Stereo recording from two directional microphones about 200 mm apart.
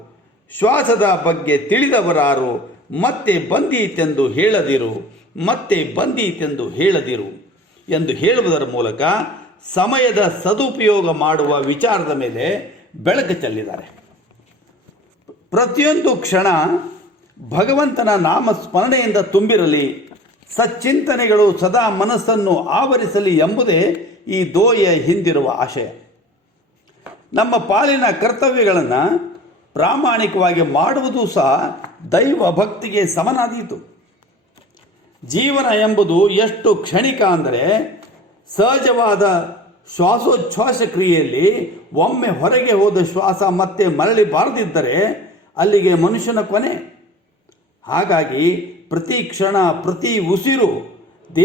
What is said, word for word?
ಶ್ವಾಸದ ಬಗ್ಗೆ ತಿಳಿದವರಾರು ಮತ್ತೆ ಬಂದೀತೆಂದು ಹೇಳದಿರು ಮತ್ತೆ ಬಂದೀತೆಂದು ಹೇಳದಿರು ಎಂದು ಹೇಳುವುದರ ಮೂಲಕ ಸಮಯದ ಸದುಪಯೋಗ ಮಾಡುವ ವಿಚಾರದ ಮೇಲೆ ಬೆಳಕು ಚೆಲ್ಲಿದ್ದಾರೆ. ಪ್ರತಿಯೊಂದು ಕ್ಷಣ ಭಗವಂತನ ನಾಮ ಸ್ಮರಣೆಯಿಂದ ತುಂಬಿರಲಿ, ಸಚ್ಚಿಂತನೆಗಳು ಸದಾ ಮನಸ್ಸನ್ನು ಆವರಿಸಲಿ ಎಂಬುದೇ ಈ ದೋಯ ಹಿಂದಿರುವ ಆಶಯ. ನಮ್ಮ ಪಾಲಿನ ಕರ್ತವ್ಯಗಳನ್ನು ಪ್ರಾಮಾಣಿಕವಾಗಿ ಮಾಡುವುದು ಸಹ ದೈವ ಭಕ್ತಿಗೆ ಸಮನಾದೀತು. ಜೀವನ ಎಂಬುದು ಎಷ್ಟು ಕ್ಷಣಿಕ ಅಂದರೆ ಸಹಜವಾದ ಶ್ವಾಸೋಚ್ಛ್ವಾಸ ಕ್ರಿಯೆಯಲ್ಲಿ ಒಮ್ಮೆ ಹೊರಗೆ ಹೋದ ಶ್ವಾಸ ಮತ್ತೆ ಮರಳಿ ಬಾರದಿದ್ದರೆ ಅಲ್ಲಿಗೆ ಮನುಷ್ಯನ ಕೊನೆ. ಹಾಗಾಗಿ ಪ್ರತಿ ಕ್ಷಣ ಪ್ರತಿ ಉಸಿರು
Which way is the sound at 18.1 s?
15° left (ahead or behind).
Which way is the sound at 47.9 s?
20° left (ahead or behind).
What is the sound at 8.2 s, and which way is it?
A man's voice, 5° left (ahead or behind).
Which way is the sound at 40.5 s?
15° left (ahead or behind).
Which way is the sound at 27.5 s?
20° left (ahead or behind).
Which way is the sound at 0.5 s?
10° left (ahead or behind).